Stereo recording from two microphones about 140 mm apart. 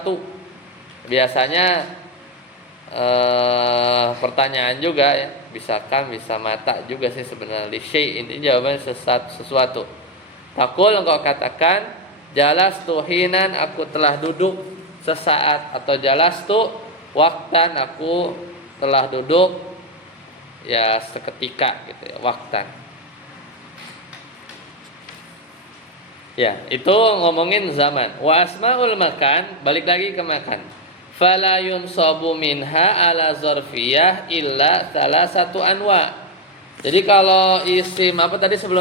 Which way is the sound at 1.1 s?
45° left (ahead or behind).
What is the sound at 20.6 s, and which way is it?
A man's voice, 45° left (ahead or behind).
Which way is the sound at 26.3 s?
40° left (ahead or behind).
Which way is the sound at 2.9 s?
45° left (ahead or behind).